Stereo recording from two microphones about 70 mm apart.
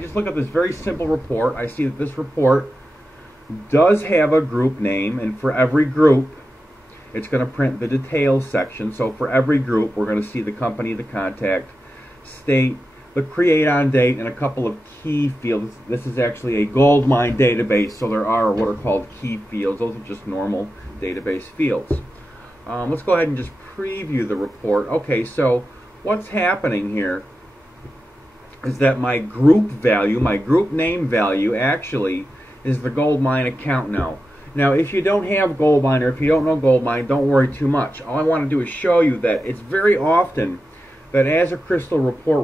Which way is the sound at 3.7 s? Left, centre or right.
Left.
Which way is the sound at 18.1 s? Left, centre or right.
Left.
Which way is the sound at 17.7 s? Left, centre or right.
Left.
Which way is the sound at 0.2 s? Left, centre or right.
Left.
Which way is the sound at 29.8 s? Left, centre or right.
Left.